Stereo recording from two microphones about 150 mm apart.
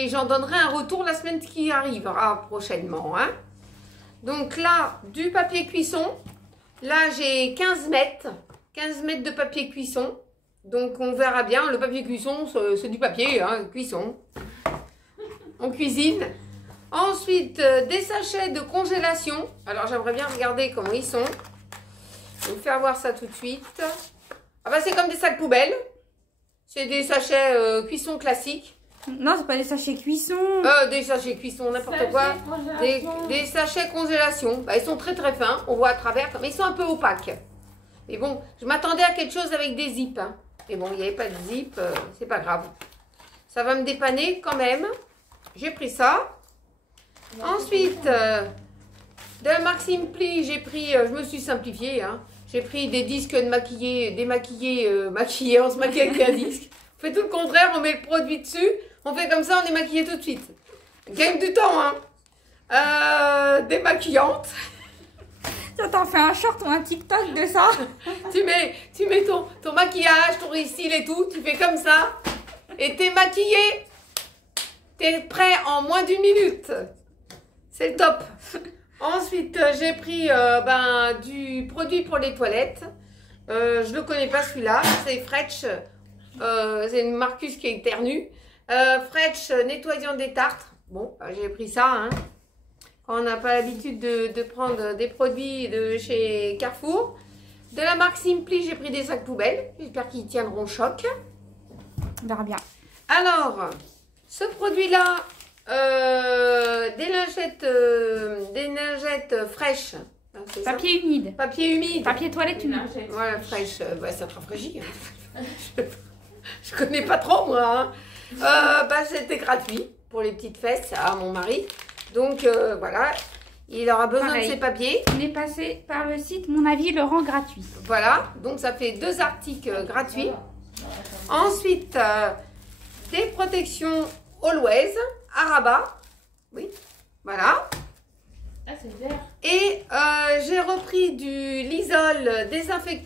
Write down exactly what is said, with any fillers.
Et j'en donnerai un retour la semaine qui arrivera prochainement. Hein. Donc là, du papier cuisson. Là, j'ai quinze mètres. quinze mètres de papier cuisson. Donc on verra bien. Le papier cuisson, c'est du papier, hein, cuisson. On cuisine. Ensuite, euh, des sachets de congélation. Alors j'aimerais bien regarder comment ils sont. Je vais vous faire voir ça tout de suite. Ah bah c'est comme des sacs poubelles. C'est des sachets euh, cuisson classiques. Non, c'est pas des sachets cuisson. Euh, des sachets cuisson, n'importe quoi. Des, des sachets congélation. Bah, ils sont très très fins. On voit à travers, mais ils sont un peu opaques. Et bon, je m'attendais à quelque chose avec des zips. Hein. Et bon, il n'y avait pas de zip. Euh, c'est pas grave. Ça va me dépanner quand même. J'ai pris ça. Ensuite, euh, de Marc Simply, j'ai pris, euh, je me suis simplifiée. Hein. J'ai pris des disques de maquillés, démaquillés, euh, maquillés. On se maquille avec un disque. On fait tout le contraire, on met le produit dessus. On fait comme ça, on est maquillé tout de suite. Gagne du temps, hein. Euh, démaquillante. Ça t'en fait un short ou un TikTok de ça. Tu mets, tu mets ton, ton maquillage, ton cils et tout. Tu fais comme ça. Et t'es maquillé. T'es prêt en moins d'une minute. C'est le top. Ensuite, j'ai pris euh, ben, du produit pour les toilettes. Euh, je ne le connais pas celui-là. C'est Fresh. Euh, c'est une Marcus qui éternue. Euh, Fresh nettoyant des tartres. Bon, ben, j'ai pris ça. Hein. Quand on n'a pas l'habitude de, de prendre des produits de chez Carrefour. De la marque Simply, j'ai pris des sacs poubelles. J'espère qu'ils tiendront choc. On verra bien. Alors, ce produit-là, euh, des lingettes, euh, des lingettes fraîches. Papier ça humide. Papier humide. Papier toilette humide. Voilà, fraîche. Euh, bah, ça te rafraîchit. je, je connais pas trop, moi. Hein. Euh, bah, c'était gratuit pour les petites fesses à mon mari. Donc, euh, voilà. Il aura besoin Pareil. de ses papiers. Il est passé par le site Mon Avis le rend gratuit. Voilà. Donc, ça fait deux articles euh, gratuits. Ensuite, euh, des protections Always à rabat. Oui. Voilà. Ah, c'est vert. Et euh, j'ai repris du Lysol désinfectant.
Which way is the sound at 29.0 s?
15° right (ahead or behind).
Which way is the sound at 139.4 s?
Centre (ahead or behind).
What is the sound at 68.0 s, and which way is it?
A woman's voice, centre (ahead or behind).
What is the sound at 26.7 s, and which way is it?
A woman's voice, centre (ahead or behind).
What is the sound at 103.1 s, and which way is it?
Speech, centre (ahead or behind).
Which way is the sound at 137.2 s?
Centre (ahead or behind).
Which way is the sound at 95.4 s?
Centre (ahead or behind).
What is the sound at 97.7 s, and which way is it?
Speech, centre (ahead or behind).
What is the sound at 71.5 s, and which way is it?
A woman's voice, centre (ahead or behind).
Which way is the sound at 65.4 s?
10° right (ahead or behind).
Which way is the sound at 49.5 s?
Centre (ahead or behind).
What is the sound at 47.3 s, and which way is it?
A woman's voice, 5° right (ahead or behind).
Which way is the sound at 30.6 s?
Centre (ahead or behind).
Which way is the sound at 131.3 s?
Centre (ahead or behind).